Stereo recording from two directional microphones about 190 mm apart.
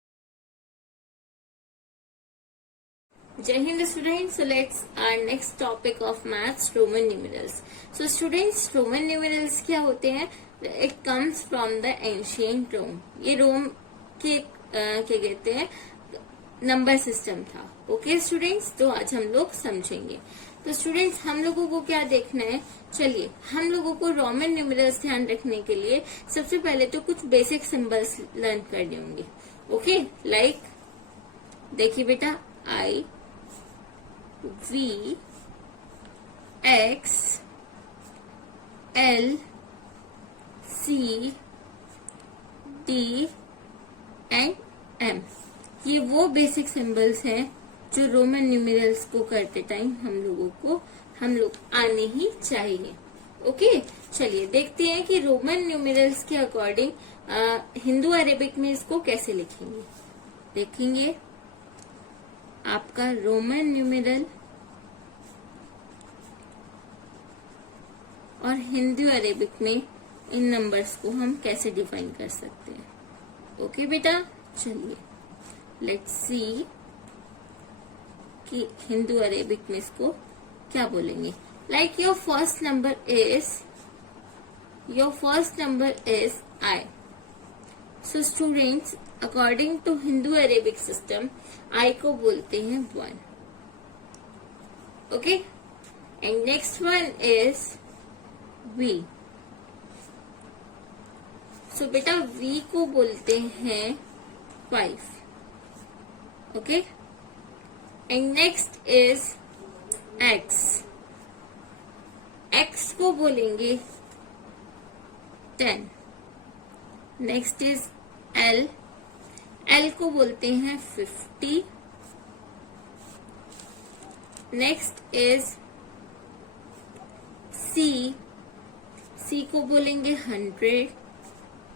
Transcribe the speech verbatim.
Jai Hind students, so let's our next topic of maths, Roman numerals. So students, Roman numerals क्या होते हैं? It comes from the ancient Rome. ये रोम के क्या कहते हैं नंबर सिस्टम था. ओके स्टूडेंट्स, तो आज हम लोग समझेंगे. तो स्टूडेंट्स हम लोगों को क्या देखना है, चलिए हम लोगों को रोमन न्यूमेरल्स ध्यान रखने के लिए सबसे पहले तो कुछ बेसिक सिंबल्स लर्न करने होंगे. ओके, लाइक देखिए बेटा, आई we x L C D and M, ये वो बेसिक सिंबल्स हैं जो रोमन न्यूमेरल्स को करते टाइम हम लोगों को हम लोग आने ही चाहिए. ओके, चलिए देखते हैं कि रोमन न्यूमेरल्स के अकॉर्डिंग हिंदू अरेबिक में इसको कैसे लिखेंगे. देखेंगे आपका रोमन न्यूमेरल और हिंदू अरेबिक में इन नंबर्स को हम कैसे डिफाइन कर सकते हैं. ओके बेटा, चलिए लेट्स सी कि हिंदू अरेबिक में इसको क्या बोलेंगे. Like your first number is your first number is I. So students, according to Hindu Arabic system आई को बोलते हैं one. Okay, and next one is we. सो बेटा वी को बोलते हैं five. Okay, and next is x. X को बोलेंगे ten. Next is L. L को बोलते हैं फिफ्टी. नेक्स्ट इज सी. सी को बोलेंगे हंड्रेड.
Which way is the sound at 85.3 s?
60° right (ahead or behind).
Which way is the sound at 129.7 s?
60° right (ahead or behind).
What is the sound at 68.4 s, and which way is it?
A woman's voice, 60° right (ahead or behind).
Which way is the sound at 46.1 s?
60° right (ahead or behind).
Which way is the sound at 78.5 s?
60° right (ahead or behind).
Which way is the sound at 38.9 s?
60° right (ahead or behind).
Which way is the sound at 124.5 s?
55° right (ahead or behind).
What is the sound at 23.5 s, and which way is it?
A woman's voice, 55° right (ahead or behind).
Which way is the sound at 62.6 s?
65° right (ahead or behind).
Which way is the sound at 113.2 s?
60° right (ahead or behind).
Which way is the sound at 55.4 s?
60° right (ahead or behind).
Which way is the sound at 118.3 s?
60° right (ahead or behind).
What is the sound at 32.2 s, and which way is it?
A woman's voice, 55° right (ahead or behind).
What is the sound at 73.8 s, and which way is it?
A woman's voice, 60° right (ahead or behind).